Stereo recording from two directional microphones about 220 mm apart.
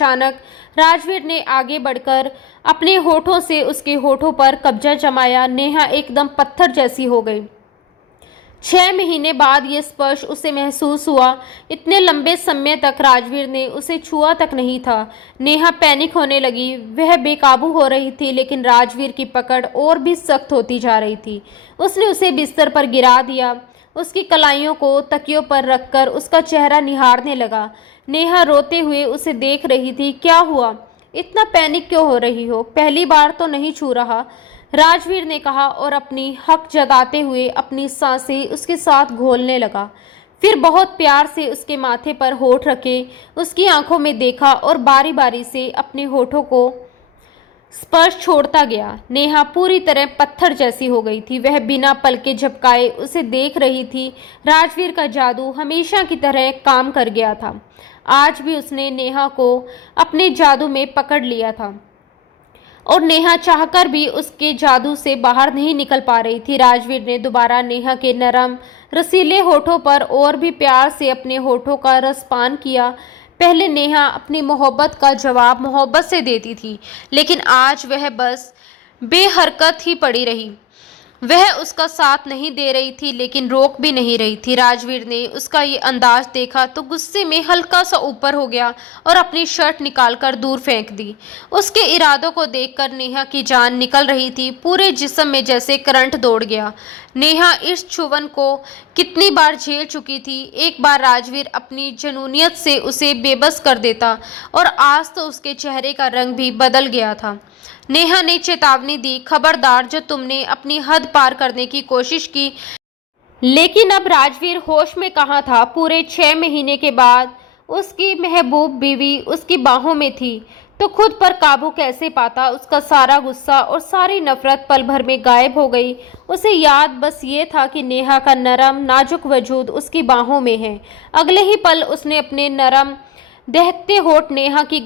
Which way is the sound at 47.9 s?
20° left (ahead or behind).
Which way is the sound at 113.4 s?
20° left (ahead or behind).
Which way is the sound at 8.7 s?
20° left (ahead or behind).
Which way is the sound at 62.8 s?
15° left (ahead or behind).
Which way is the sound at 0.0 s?
20° left (ahead or behind).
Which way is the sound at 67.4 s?
20° left (ahead or behind).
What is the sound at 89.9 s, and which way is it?
A woman's voice, 10° left (ahead or behind).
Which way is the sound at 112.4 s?
5° left (ahead or behind).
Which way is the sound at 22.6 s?
20° left (ahead or behind).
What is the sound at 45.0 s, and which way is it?
A woman's voice, 20° left (ahead or behind).